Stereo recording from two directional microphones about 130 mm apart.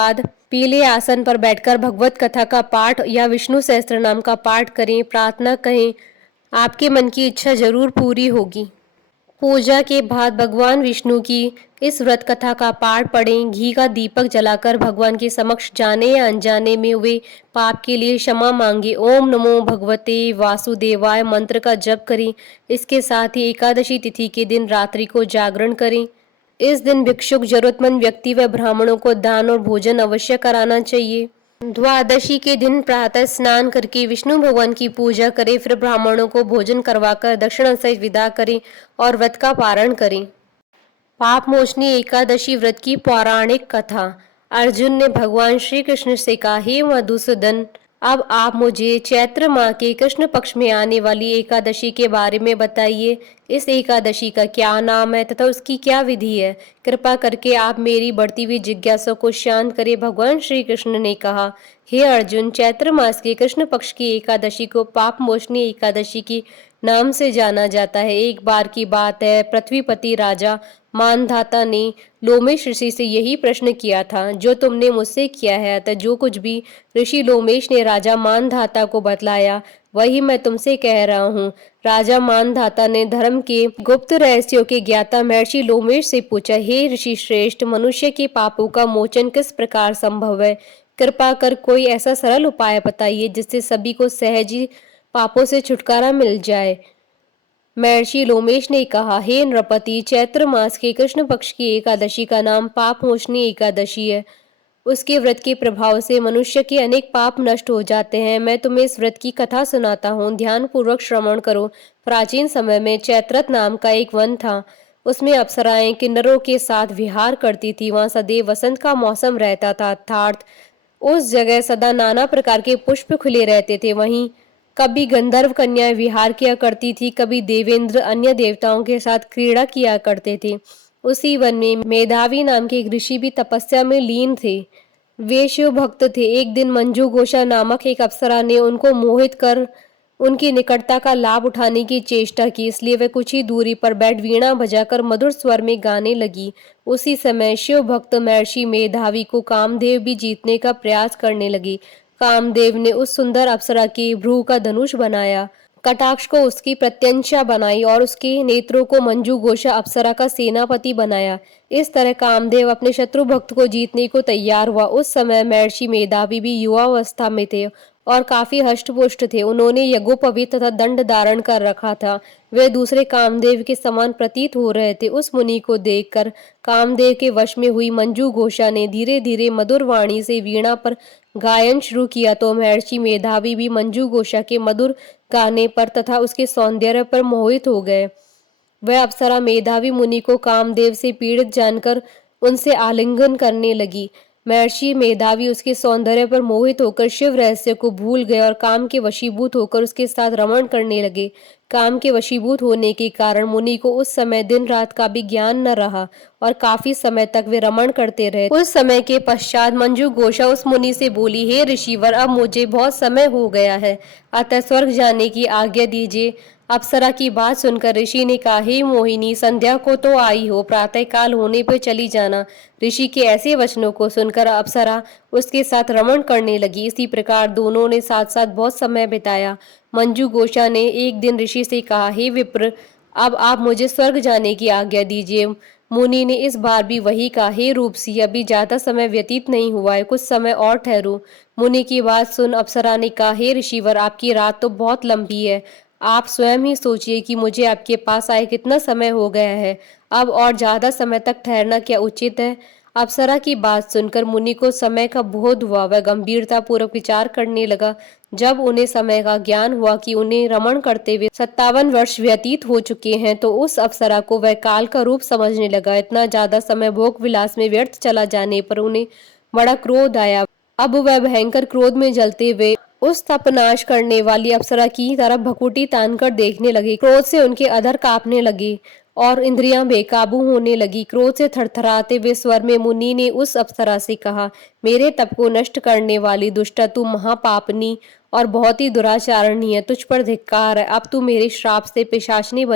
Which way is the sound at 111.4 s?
50° left (ahead or behind).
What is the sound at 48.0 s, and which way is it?
A woman's voice, 50° left (ahead or behind).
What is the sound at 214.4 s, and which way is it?
Speech, 45° left (ahead or behind).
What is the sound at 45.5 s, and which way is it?
A woman's voice, 50° left (ahead or behind).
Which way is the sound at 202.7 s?
50° left (ahead or behind).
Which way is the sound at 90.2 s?
55° left (ahead or behind).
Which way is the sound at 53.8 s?
50° left (ahead or behind).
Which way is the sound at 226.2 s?
45° left (ahead or behind).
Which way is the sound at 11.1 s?
45° left (ahead or behind).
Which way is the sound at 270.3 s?
45° left (ahead or behind).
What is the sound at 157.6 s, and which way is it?
Speech, 45° left (ahead or behind).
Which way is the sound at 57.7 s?
50° left (ahead or behind).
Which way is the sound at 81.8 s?
55° left (ahead or behind).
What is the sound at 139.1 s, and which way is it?
A woman's voice, 45° left (ahead or behind).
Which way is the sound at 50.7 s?
50° left (ahead or behind).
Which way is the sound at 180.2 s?
50° left (ahead or behind).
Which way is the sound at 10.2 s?
5° left (ahead or behind).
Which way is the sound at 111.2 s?
30° left (ahead or behind).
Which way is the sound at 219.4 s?
45° left (ahead or behind).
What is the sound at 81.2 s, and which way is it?
Speech, 25° left (ahead or behind).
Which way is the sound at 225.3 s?
45° left (ahead or behind).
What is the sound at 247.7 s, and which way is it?
A woman's voice, 45° left (ahead or behind).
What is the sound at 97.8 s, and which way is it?
A woman's voice, 45° left (ahead or behind).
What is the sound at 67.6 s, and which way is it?
Speech, 50° left (ahead or behind).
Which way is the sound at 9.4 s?
40° left (ahead or behind).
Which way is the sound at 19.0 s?
25° left (ahead or behind).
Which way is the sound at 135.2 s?
50° left (ahead or behind).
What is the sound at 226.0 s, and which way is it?
Speech, 25° left (ahead or behind).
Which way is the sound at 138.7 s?
30° left (ahead or behind).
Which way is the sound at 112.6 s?
45° left (ahead or behind).